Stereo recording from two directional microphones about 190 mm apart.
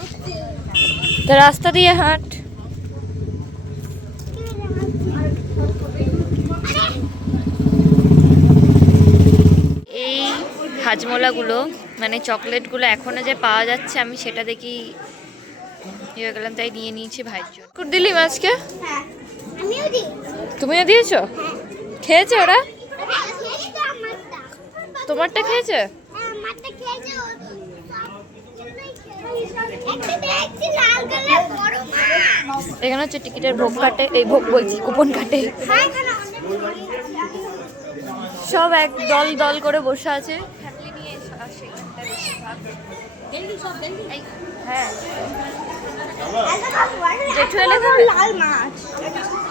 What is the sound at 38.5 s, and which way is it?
A woman's voice, 15° right (ahead or behind).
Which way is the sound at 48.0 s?
35° left (ahead or behind).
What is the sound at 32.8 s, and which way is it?
A woman's voice, 5° right (ahead or behind).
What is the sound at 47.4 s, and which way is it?
Speech, 5° right (ahead or behind).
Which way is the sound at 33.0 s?
5° right (ahead or behind).